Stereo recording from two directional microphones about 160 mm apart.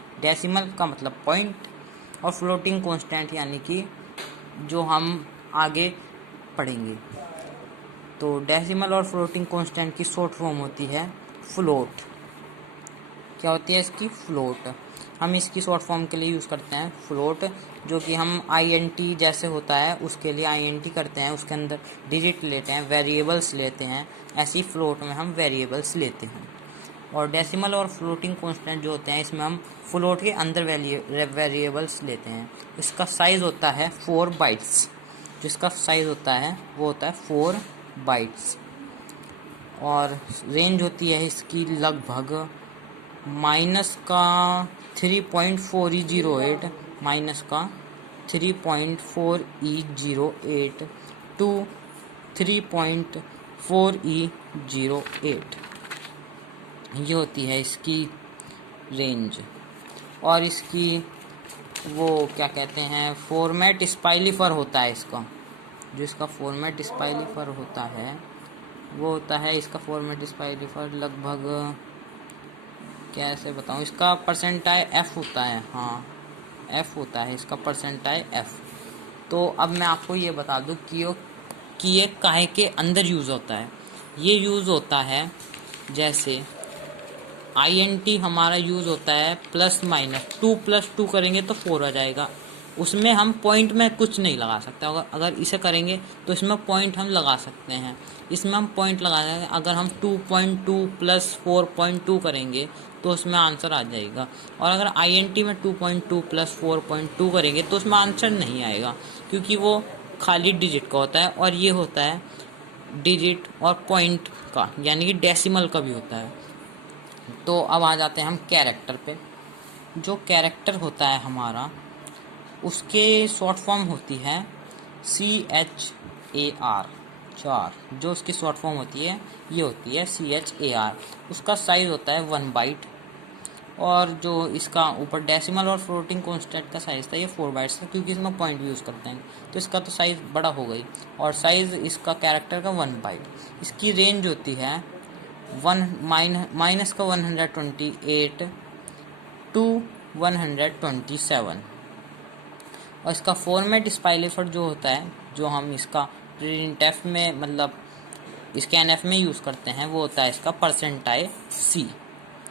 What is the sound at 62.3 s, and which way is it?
Speech, 25° right (ahead or behind).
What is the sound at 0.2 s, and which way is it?
Speech, 20° right (ahead or behind).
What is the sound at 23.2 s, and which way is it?
A man's voice, 20° right (ahead or behind).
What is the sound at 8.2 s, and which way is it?
Speech, 15° right (ahead or behind).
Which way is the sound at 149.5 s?
30° right (ahead or behind).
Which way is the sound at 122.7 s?
30° right (ahead or behind).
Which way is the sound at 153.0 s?
30° right (ahead or behind).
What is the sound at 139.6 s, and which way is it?
Speech, 30° right (ahead or behind).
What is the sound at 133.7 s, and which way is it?
Speech, 30° right (ahead or behind).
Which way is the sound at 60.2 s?
25° right (ahead or behind).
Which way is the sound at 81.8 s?
40° right (ahead or behind).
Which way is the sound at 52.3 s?
25° right (ahead or behind).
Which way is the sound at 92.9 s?
35° right (ahead or behind).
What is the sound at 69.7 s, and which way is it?
Speech, 20° right (ahead or behind).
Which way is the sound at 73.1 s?
30° right (ahead or behind).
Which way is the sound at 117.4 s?
25° right (ahead or behind).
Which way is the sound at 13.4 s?
20° right (ahead or behind).